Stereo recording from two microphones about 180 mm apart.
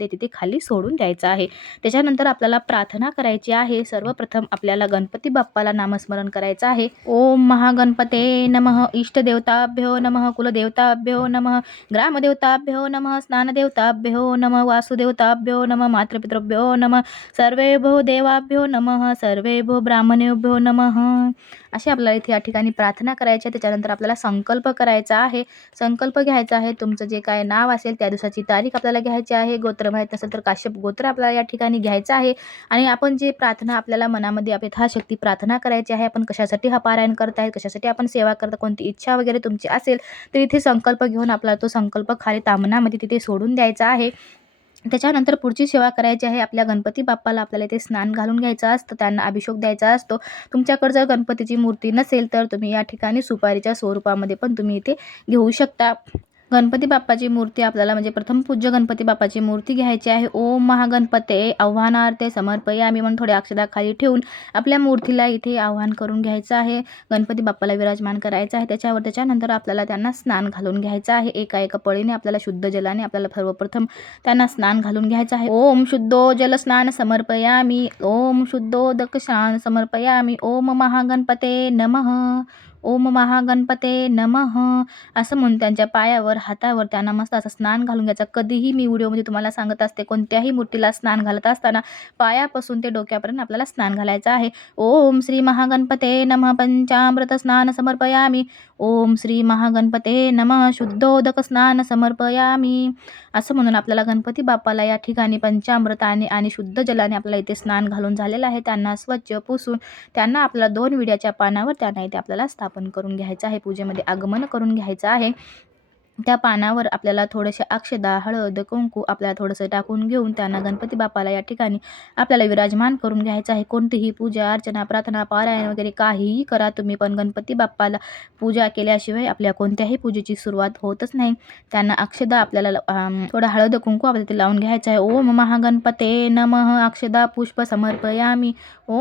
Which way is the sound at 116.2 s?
20° left (ahead or behind).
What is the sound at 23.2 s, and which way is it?
Speech, 20° left (ahead or behind).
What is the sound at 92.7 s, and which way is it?
A woman's voice, 20° left (ahead or behind).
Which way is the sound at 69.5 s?
20° left (ahead or behind).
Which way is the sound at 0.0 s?
25° left (ahead or behind).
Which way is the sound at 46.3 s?
20° left (ahead or behind).